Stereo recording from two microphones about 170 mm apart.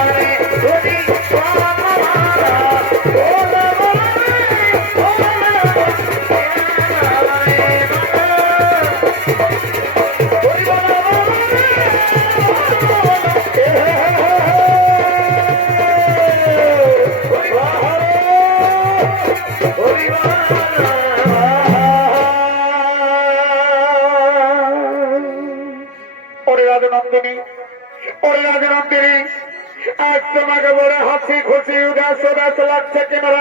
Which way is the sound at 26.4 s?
45° right (ahead or behind).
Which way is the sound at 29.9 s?
55° right (ahead or behind).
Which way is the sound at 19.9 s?
40° right (ahead or behind).